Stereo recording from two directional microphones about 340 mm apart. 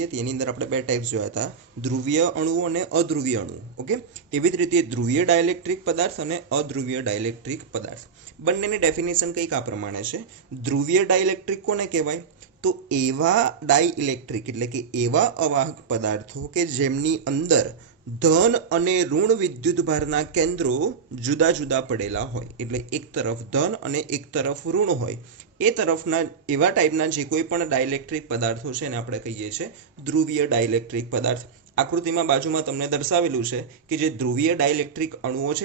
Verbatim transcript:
તેની અંદર આપણે બે ટાઈપ્સ જોયા હતા, ધ્રુવીય અણુઓ અને અધ્રુવીય અણુઓ. ઓકે, તેવી જ રીતે ધ્રુવીય ડાયલેક્ટ્રિક પદાર્થ અને અધ્રુવીય ડાયલેક્ટ્રિક પદાર્થ બંનેની ડેફિનેશન કંઈક આ પ્રમાણે છે. ધ્રુવીય ડાયલેક્ટ્રિક કોને કહેવાય? તો એવા ડાયઇલેક્ટ્રિક એટલે કે એવા અવાહક પદાર્થો કે જેમની અંદર ધન અને ઋણ વિદ્યુતભારના કેન્દ્રો જુદા જુદા પડેલા હોય, એટલે એક તરફ ધન અને એક તરફ ઋણ હોય, એ તરફના એવા ટાઈપના જે કોઈ પણ ડાયઇલેક્ટ્રિક પદાર્થો છે એને આપણે કહીએ છીએ ધ્રુવીય ડાયઇલેક્ટ્રિક પદાર્થ. આકૃતિમાં બાજુમાં તમને દર્શાવેલું છે કે જે ધ્રુવીય ડાયઇલેક્ટ્રિક અણુઓ છે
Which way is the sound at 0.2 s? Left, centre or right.
Right.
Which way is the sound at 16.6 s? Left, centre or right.
Right.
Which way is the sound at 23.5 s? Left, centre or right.
Right.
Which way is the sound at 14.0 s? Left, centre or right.
Right.